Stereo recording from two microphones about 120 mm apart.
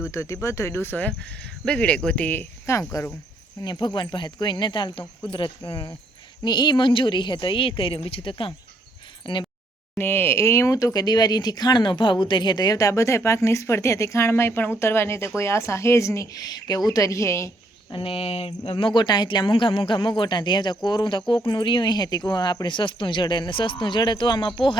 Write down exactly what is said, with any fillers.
તો તે બધો ડૂસો એમ બગડે ગોતી કામ કરવું અને ભગવાન પાસે કોઈ ન ચાલતું કુદરત ની એ મંજૂરી છે તો એ કર્યું બીજું તો કામ અને ને એવું હતું કે દિવાળીથી ખાણનો ભાવ ઉતરીએ તો એ આ બધા પાક નિષ્ફળ થયા તે ખાણમાંય પણ ઉતરવાની તો કોઈ આશા છે જ નહીં કે ઉતરીએ અને મગોટા એટલા મોંઘા મોંઘા મગોટા તે કોરું તો કોકનું રહ્યું હતી આપણે સસ્તું જડે ને સસ્તું જડે તો આમાં પોહા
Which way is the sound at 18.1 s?
60° left (ahead or behind).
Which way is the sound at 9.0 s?
40° left (ahead or behind).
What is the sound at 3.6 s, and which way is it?
A woman's voice, 35° left (ahead or behind).